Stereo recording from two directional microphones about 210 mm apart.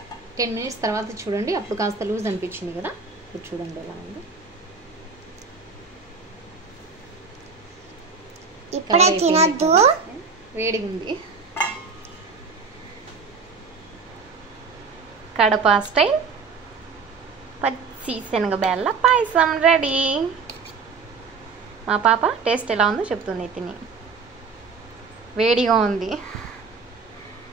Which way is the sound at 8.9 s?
30° right (ahead or behind).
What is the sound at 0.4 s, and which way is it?
A woman's voice, 15° right (ahead or behind).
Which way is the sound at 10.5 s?
15° right (ahead or behind).